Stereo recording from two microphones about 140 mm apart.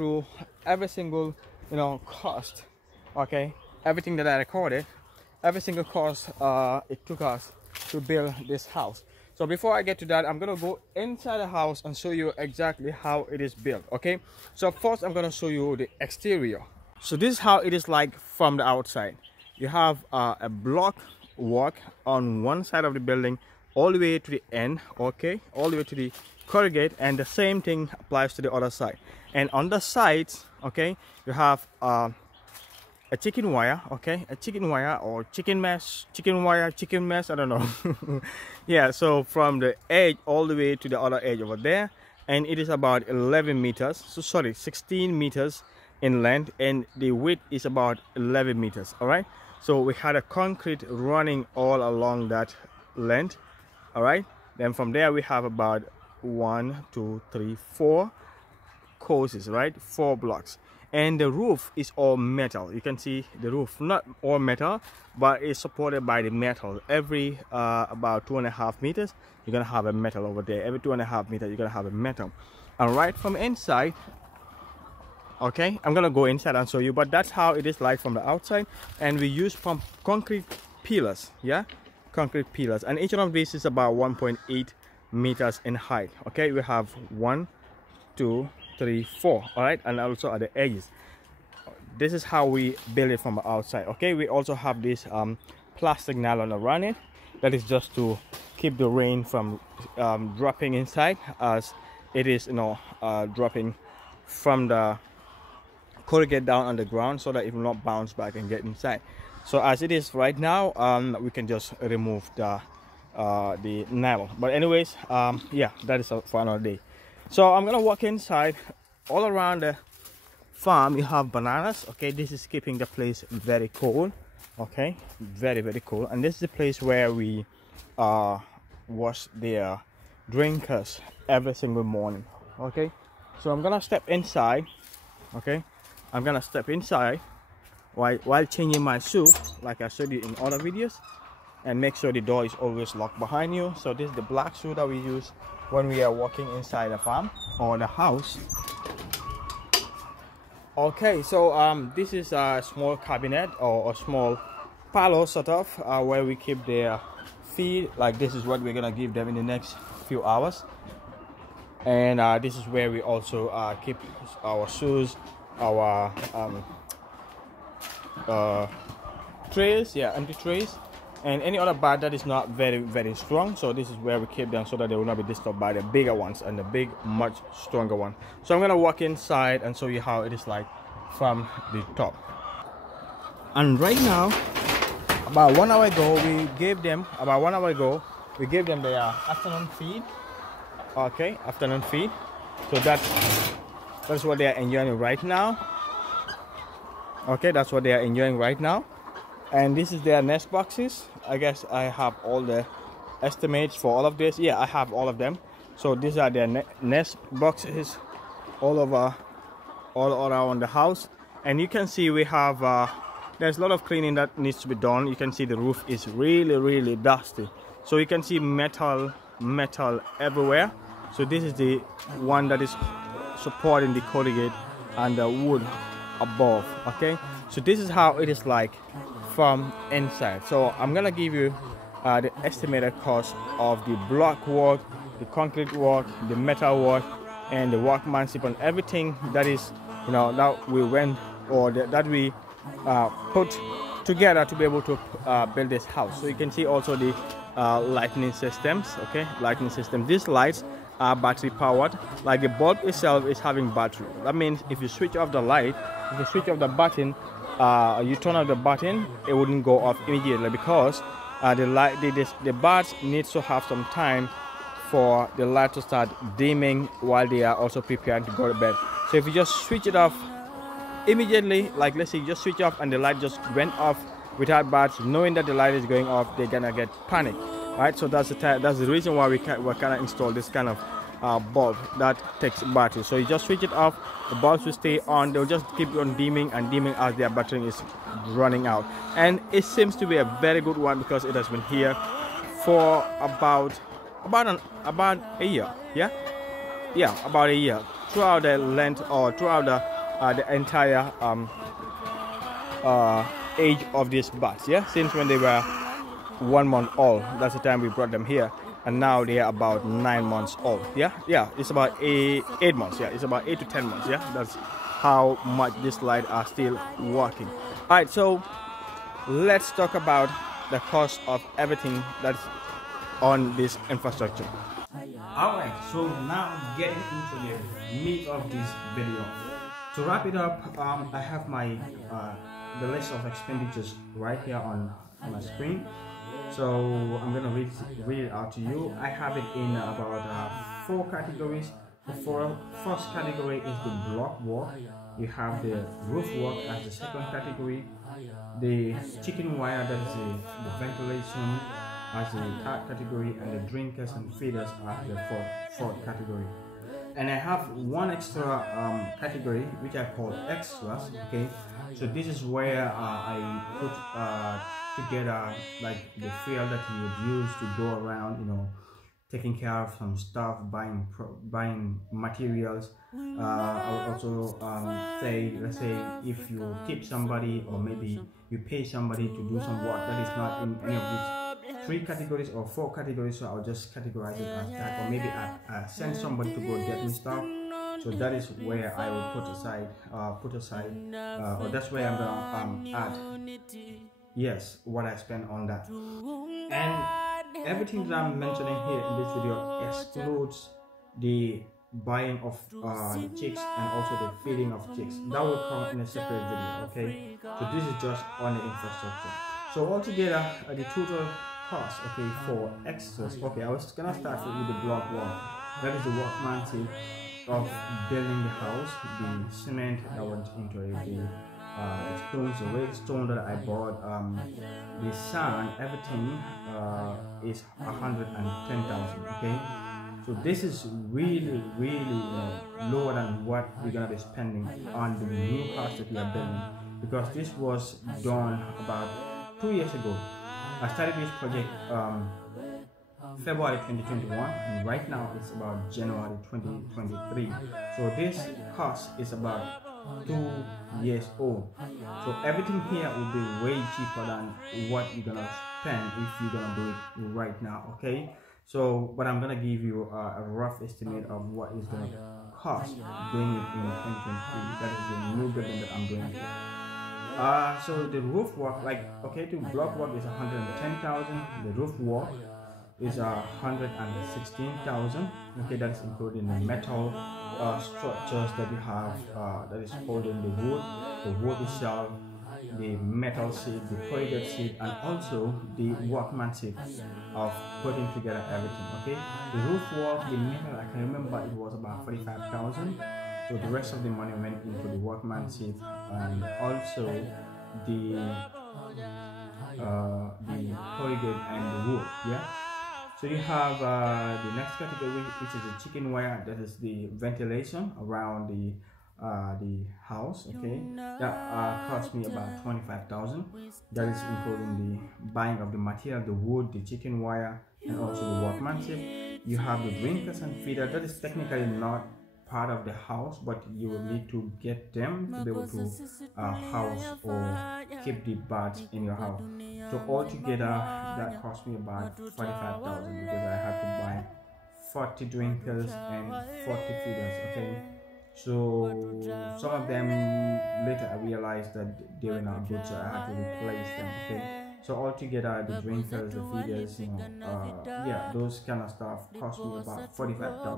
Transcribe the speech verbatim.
through every single, you know, cost. Okay, everything that I recorded, every single cost uh, it took us to build this house. So before I get to that, I'm gonna go inside the house and show you exactly how it is built. Okay, so first I'm gonna show you the exterior. So this is how it is like from the outside. You have uh, a block walk on one side of the building all the way to the end, okay, all the way to the corrugate, and the same thing applies to the other side. And on the sides, okay, you have uh, a chicken wire, okay, a chicken wire or chicken mesh, chicken wire, chicken mesh, I don't know. Yeah, so from the edge all the way to the other edge over there, and it is about eleven meters, so sorry, sixteen meters in length, and the width is about eleven meters. All right, so we had a concrete running all along that length. All right, then from there we have about one, two, three, four courses, right, four blocks. And the roof is all metal. You can see the roof, not all metal, but it's supported by the metal. Every uh, about two and a half meters, you're gonna have a metal over there. Every two and a half meters, you're gonna have a metal. And right from inside, okay, I'm gonna go inside and show you, but that's how it is like from the outside. And we use pump concrete pillars, yeah, concrete pillars. And each one of these is about one point eight meters in height. Okay, we have one, two, three, four, all right, and also at the edges. This is how we build it from the outside. Okay, we also have this um plastic nylon around it that is just to keep the rain from um, dropping inside, as it is, you know, uh, dropping from the corrugate down on the ground, so that it will not bounce back and get inside. So as it is right now, um we can just remove the uh the nylon, but anyways, um yeah, that is for another day. So I'm gonna walk inside. All around the farm you have bananas. Okay, this is keeping the place very cold. Okay, very very cool. And this is the place where we uh wash their drinkers every single morning. Okay, so I'm gonna step inside. Okay, I'm gonna step inside while while changing my shoe, like I showed you in other videos, and make sure the door is always locked behind you. So this is the black shoe that we use when we are walking inside the farm or the house. Okay, so um this is a small cabinet or a small parlor sort of uh, where we keep their feed. Like this is what we're gonna give them in the next few hours. And uh, this is where we also uh, keep our shoes, our um, uh, trays, yeah, empty trays, and any other bag that is not very very strong. So this is where we keep them so that they will not be disturbed by the bigger ones and the big much stronger one. So I'm gonna walk inside and show you how it is like from the top. And right now, about one hour ago, we gave them about one hour ago we gave them their afternoon feed. Okay, afternoon feed. So that's that's what they are enjoying right now. Okay, that's what they are enjoying right now. And this is their nest boxes. I guess I have all the estimates for all of this. Yeah, I have all of them. So these are their ne nest boxes all over, all around the house. And you can see we have uh, there's a lot of cleaning that needs to be done. You can see the roof is really really dusty. So you can see metal metal everywhere. So this is the one that is supporting the corrugate and the wood above. Okay, so this is how it is like from inside. So I'm gonna give you uh, the estimated cost of the block work, the concrete work, the metal work, and the workmanship, and everything that is, you know, that we went or the, that we uh, put together to be able to uh, build this house. So you can see also the uh, lighting systems. Okay, lighting system. These lights are battery powered. Like the bulb itself is having battery. That means if you switch off the light, if you switch off the button, uh, you turn off the button, it wouldn't go off immediately, because uh, the light, the, the, the bulbs needs to have some time for the light to start dimming while they are also preparing to go to bed. So if you just switch it off immediately, like let's say you just switch off and the light just went off without bulbs, knowing that the light is going off, they're gonna get panic, right? So that's the that's the reason why we can we kind of install this kind of uh, bulb that takes battery. So you just switch it off The bulbs will stay on, they'll just keep on dimming and dimming as their battery is running out. And it seems to be a very good one because it has been here for about about an about a year. Yeah, yeah, about a year. Throughout the length or throughout the uh, the entire um uh age of these bats. Yeah, since when they were one month old, that's the time we brought them here, and now they are about nine months old. Yeah, yeah, it's about eight, eight months. Yeah, it's about eight to ten months. Yeah, that's how much this light are still working. All right, so let's talk about the cost of everything that's on this infrastructure. All right, so now getting into the meat of this video. To wrap it up, um, I have my uh, the list of expenditures right here on, on my screen. So I'm gonna read, read it out to you. I have it in uh, about uh, four categories. The four, first category is the block work. You have the roof work as the second category. The chicken wire, that is the, the ventilation, as the third category, and the drinkers and feeders are the fourth, fourth category. And I have one extra um, category which I call extras. Okay, so this is where uh, I put uh, together like the fuel that you would use to go around, you know, taking care of some stuff, buying pro buying materials. Uh, I'll also um, say, let's say if you tip somebody or maybe you pay somebody to do some work that is not in any of these three categories or four categories, so I'll just categorize it as that, or maybe I, I send somebody to go get me stuff. So that is where I will put aside, uh, put aside, uh, or that's where I'm gonna um, add, yes, what I spend on that. And everything that I'm mentioning here in this video excludes the buying of uh, the chicks and also the feeding of chicks. That will come in a separate video, okay? So this is just on the infrastructure. So altogether, uh, the total cost, okay, for extras, okay, I was gonna start with the block work. That is the workmanship of building the house, the cement that went into it, the uh, stones, the red stone that I bought, um, the sand, everything uh, is one hundred ten thousand, okay? So this is really, really uh, lower than what we're gonna be spending on the new house that we are building, because this was done about two years ago. I started this project um, February twenty twenty-one, and right now it's about January twenty twenty-three. So this house is about two years old. So everything here will be way cheaper than what you're gonna spend if you're gonna do it right now, okay? So, but I'm gonna give you a, a rough estimate of what it's gonna cost doing it in twenty twenty-three. That is the new building that I'm doing here. Uh, so the roof work, like, okay, to block work is one hundred ten thousand. The roof work is uh, one hundred sixteen thousand. Okay, that's including the metal uh, structures that you have uh, that is holding the wood, the wood itself, the metal sheet, the corrugated sheet, and also the workmanship of putting together everything. Okay, the roof work, the metal, I can remember it was about forty-five thousand. So the rest of the money went into the workmanship and also the uh, the corrugated and the wood. Yeah. So you have uh, the next category, which is the chicken wire. That is the ventilation around the uh, the house. Okay, that uh, cost me about twenty-five thousand. That is including the buying of the material, the wood, the chicken wire, and also the workmanship. You have the drinkers and feeder. That is technically not part of the house, but you will need to get them to be able to uh, house or keep the birds in your house. So altogether that cost me about forty-five thousand because I had to buy forty drinkers and forty feeders. Okay, so some of them later I realized that they were not good, so I had to replace them. Okay, so altogether the drinkers, the feeders, you know, uh, yeah, those kind of stuff cost me about forty-five thousand.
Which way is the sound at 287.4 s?
5° left (ahead or behind).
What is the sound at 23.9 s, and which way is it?
Speech, 5° left (ahead or behind).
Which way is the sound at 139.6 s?
15° left (ahead or behind).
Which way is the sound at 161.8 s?
Centre (ahead or behind).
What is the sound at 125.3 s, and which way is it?
Speech, centre (ahead or behind).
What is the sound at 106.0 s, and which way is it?
Speech, centre (ahead or behind).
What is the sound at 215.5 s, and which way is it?
Speech, centre (ahead or behind).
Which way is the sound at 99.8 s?
Centre (ahead or behind).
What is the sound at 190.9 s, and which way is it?
Speech, 10° left (ahead or behind).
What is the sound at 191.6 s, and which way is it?
Speech, 5° left (ahead or behind).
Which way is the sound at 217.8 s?
5° left (ahead or behind).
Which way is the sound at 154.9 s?
25° left (ahead or behind).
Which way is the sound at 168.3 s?
5° right (ahead or behind).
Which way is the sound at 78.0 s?
30° left (ahead or behind).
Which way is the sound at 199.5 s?
15° left (ahead or behind).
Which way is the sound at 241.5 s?
20° left (ahead or behind).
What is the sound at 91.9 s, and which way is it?
Speech, 5° left (ahead or behind).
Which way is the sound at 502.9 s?
Centre (ahead or behind).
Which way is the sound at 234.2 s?
Centre (ahead or behind).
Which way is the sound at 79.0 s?
5° left (ahead or behind).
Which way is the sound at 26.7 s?
20° left (ahead or behind).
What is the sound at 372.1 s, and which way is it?
Speech, 5° left (ahead or behind).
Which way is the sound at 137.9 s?
20° left (ahead or behind).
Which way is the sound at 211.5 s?
5° left (ahead or behind).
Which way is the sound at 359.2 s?
Centre (ahead or behind).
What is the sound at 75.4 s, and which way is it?
Speech, centre (ahead or behind).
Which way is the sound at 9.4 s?
Centre (ahead or behind).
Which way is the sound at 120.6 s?
Centre (ahead or behind).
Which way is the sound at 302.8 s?
10° left (ahead or behind).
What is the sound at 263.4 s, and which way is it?
Speech, centre (ahead or behind).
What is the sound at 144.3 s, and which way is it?
Speech, 5° right (ahead or behind).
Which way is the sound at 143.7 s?
5° left (ahead or behind).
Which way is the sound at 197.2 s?
15° left (ahead or behind).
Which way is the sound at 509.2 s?
Centre (ahead or behind).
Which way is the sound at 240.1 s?
5° left (ahead or behind).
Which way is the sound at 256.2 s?
15° right (ahead or behind).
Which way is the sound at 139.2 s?
25° left (ahead or behind).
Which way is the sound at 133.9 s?
Centre (ahead or behind).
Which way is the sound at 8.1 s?
20° right (ahead or behind).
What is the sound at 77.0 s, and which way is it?
Speech, 10° left (ahead or behind).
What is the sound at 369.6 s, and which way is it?
Speech, 5° left (ahead or behind).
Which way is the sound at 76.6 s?
25° left (ahead or behind).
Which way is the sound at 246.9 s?
Centre (ahead or behind).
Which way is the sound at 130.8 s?
5° right (ahead or behind).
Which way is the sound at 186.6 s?
15° left (ahead or behind).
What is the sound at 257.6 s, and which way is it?
Speech, 10° left (ahead or behind).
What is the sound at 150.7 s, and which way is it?
Speech, 25° left (ahead or behind).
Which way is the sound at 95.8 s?
Centre (ahead or behind).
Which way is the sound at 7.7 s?
Centre (ahead or behind).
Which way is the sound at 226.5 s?
Centre (ahead or behind).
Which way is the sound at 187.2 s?
Centre (ahead or behind).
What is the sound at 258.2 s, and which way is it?
Speech, 5° right (ahead or behind).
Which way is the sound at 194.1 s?
Centre (ahead or behind).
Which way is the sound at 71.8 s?
5° left (ahead or behind).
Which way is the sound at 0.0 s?
10° left (ahead or behind).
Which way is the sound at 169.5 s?
10° left (ahead or behind).